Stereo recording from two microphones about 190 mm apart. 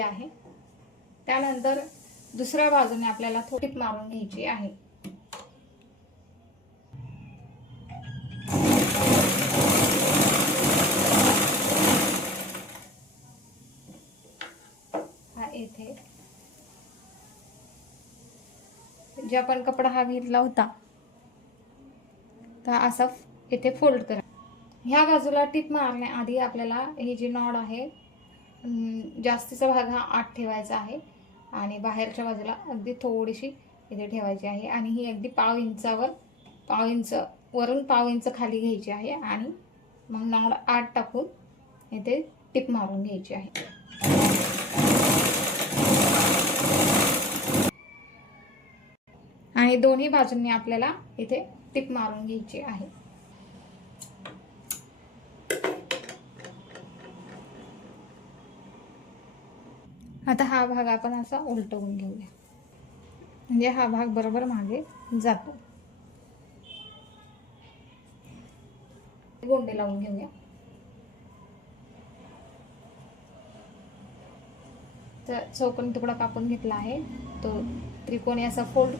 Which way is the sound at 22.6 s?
60° left (ahead or behind).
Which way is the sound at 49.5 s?
65° left (ahead or behind).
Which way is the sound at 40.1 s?
45° left (ahead or behind).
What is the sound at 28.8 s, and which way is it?
A woman's voice, 45° left (ahead or behind).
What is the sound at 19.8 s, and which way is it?
A woman's voice, 50° left (ahead or behind).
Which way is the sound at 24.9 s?
45° left (ahead or behind).